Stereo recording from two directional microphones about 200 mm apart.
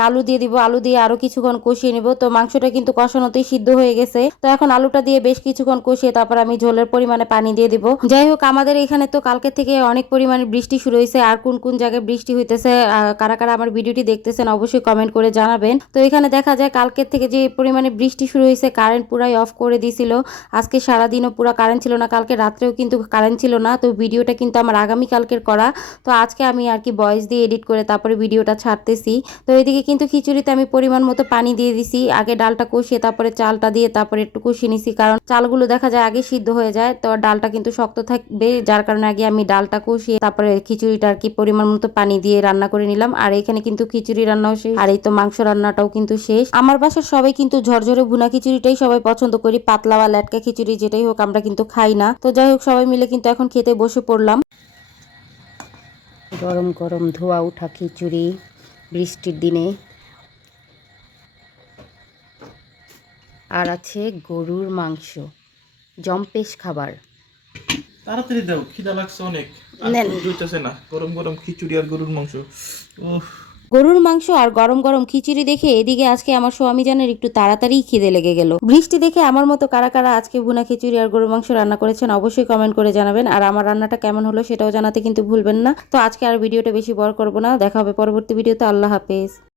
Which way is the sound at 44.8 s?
20° left (ahead or behind).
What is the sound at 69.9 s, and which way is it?
Speech, centre (ahead or behind).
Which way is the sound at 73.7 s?
40° left (ahead or behind).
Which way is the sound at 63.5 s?
15° left (ahead or behind).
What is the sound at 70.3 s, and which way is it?
Speech, 20° right (ahead or behind).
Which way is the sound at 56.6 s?
20° left (ahead or behind).